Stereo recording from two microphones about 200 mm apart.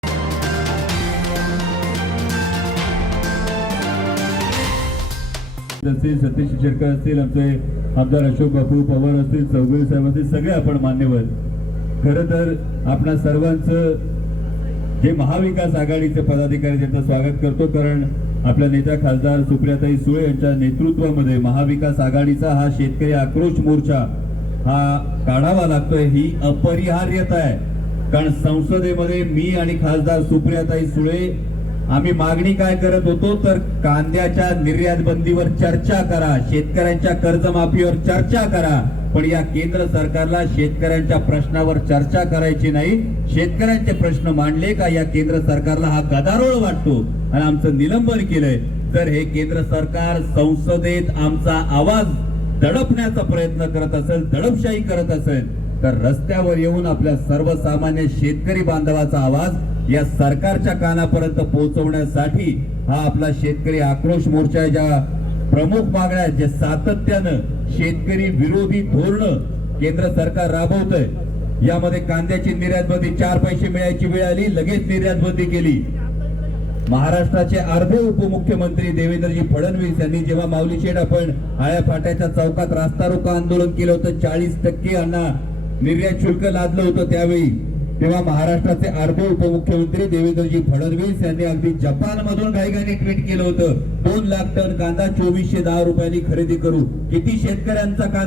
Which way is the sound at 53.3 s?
45° left (ahead or behind).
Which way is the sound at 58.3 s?
55° left (ahead or behind).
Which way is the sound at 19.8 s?
40° left (ahead or behind).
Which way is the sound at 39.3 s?
50° left (ahead or behind).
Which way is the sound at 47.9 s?
45° left (ahead or behind).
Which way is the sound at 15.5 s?
45° left (ahead or behind).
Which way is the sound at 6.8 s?
55° left (ahead or behind).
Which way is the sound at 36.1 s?
40° left (ahead or behind).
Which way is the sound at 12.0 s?
50° left (ahead or behind).